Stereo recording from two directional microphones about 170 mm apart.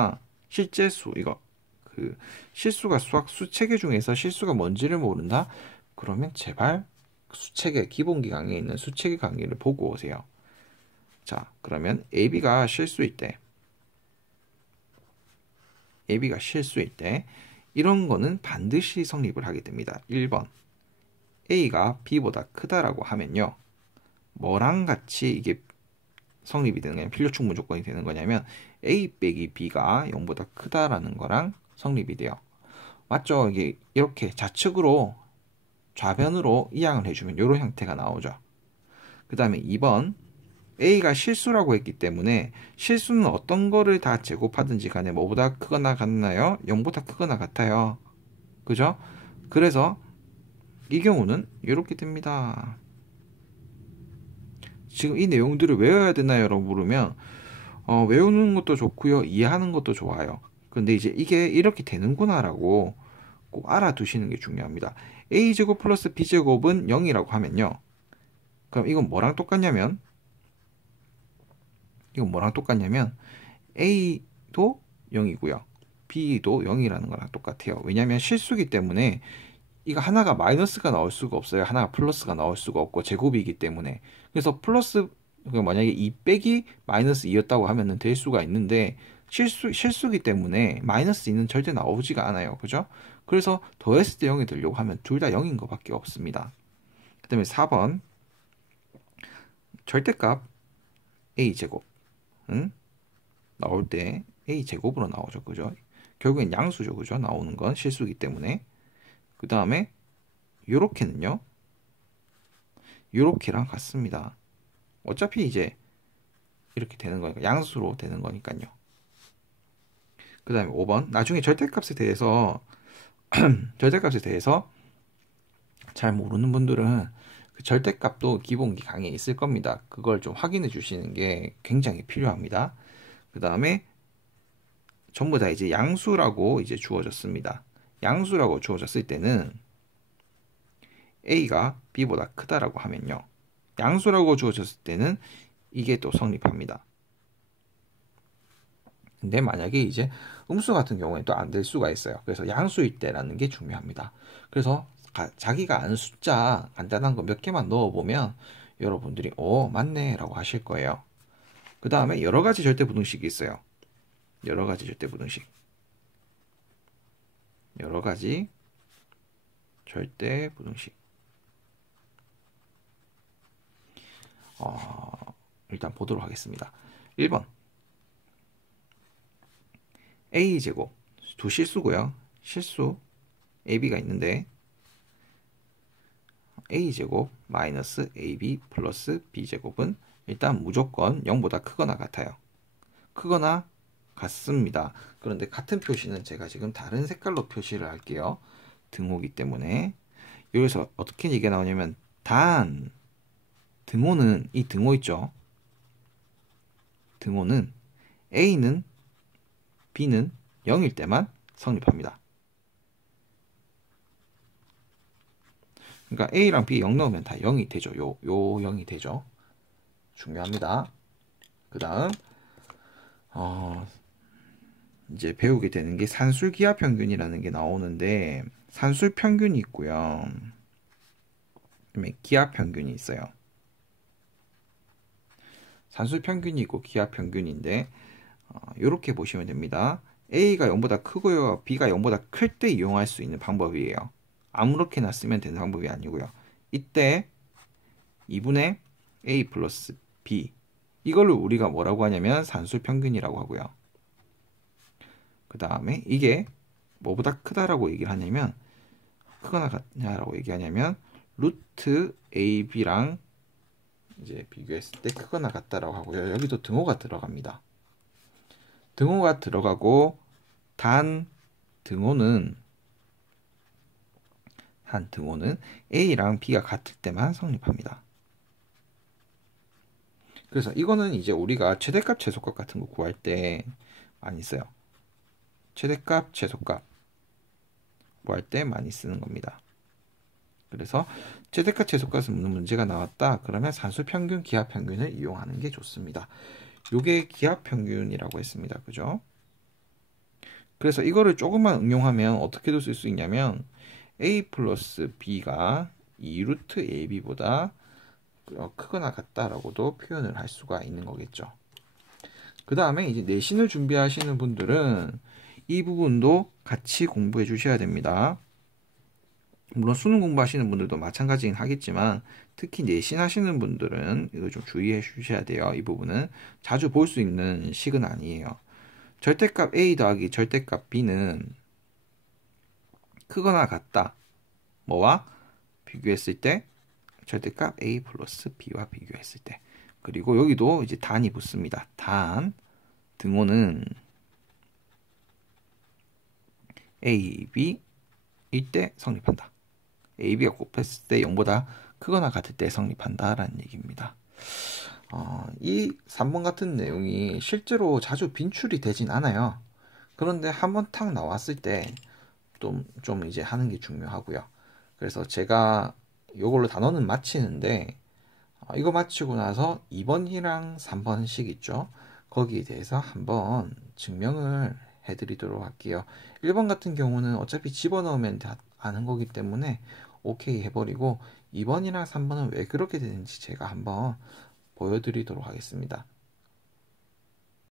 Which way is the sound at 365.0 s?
25° right (ahead or behind).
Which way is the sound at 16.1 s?
45° right (ahead or behind).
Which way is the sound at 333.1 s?
50° right (ahead or behind).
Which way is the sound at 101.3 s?
50° right (ahead or behind).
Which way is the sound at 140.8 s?
45° right (ahead or behind).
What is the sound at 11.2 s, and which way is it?
Speech, 50° right (ahead or behind).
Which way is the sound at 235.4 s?
40° right (ahead or behind).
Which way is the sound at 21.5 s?
45° right (ahead or behind).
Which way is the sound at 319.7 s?
55° right (ahead or behind).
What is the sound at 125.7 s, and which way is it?
Speech, 45° right (ahead or behind).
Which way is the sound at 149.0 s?
35° right (ahead or behind).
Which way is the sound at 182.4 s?
50° right (ahead or behind).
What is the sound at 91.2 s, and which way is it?
Speech, 45° right (ahead or behind).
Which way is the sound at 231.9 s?
50° right (ahead or behind).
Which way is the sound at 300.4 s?
45° right (ahead or behind).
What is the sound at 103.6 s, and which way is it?
Speech, 50° right (ahead or behind).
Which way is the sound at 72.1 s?
45° right (ahead or behind).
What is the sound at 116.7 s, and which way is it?
Speech, 40° right (ahead or behind).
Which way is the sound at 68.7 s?
50° right (ahead or behind).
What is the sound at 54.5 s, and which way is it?
Speech, 45° right (ahead or behind).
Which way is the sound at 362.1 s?
25° right (ahead or behind).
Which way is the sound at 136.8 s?
50° right (ahead or behind).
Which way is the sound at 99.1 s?
50° right (ahead or behind).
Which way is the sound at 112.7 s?
45° right (ahead or behind).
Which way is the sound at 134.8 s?
50° right (ahead or behind).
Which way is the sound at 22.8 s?
45° right (ahead or behind).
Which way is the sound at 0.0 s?
50° right (ahead or behind).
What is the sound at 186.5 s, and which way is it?
Speech, 45° right (ahead or behind).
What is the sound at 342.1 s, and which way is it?
Speech, 45° right (ahead or behind).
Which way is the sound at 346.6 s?
45° right (ahead or behind).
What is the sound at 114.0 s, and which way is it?
Speech, 45° right (ahead or behind).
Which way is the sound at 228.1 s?
55° right (ahead or behind).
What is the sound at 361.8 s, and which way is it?
Speech, 40° right (ahead or behind).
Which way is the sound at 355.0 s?
20° right (ahead or behind).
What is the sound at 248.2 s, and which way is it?
Speech, 45° right (ahead or behind).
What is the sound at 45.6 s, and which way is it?
Speech, 45° right (ahead or behind).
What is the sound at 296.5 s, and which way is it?
Speech, 35° right (ahead or behind).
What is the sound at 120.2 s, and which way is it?
Speech, 50° right (ahead or behind).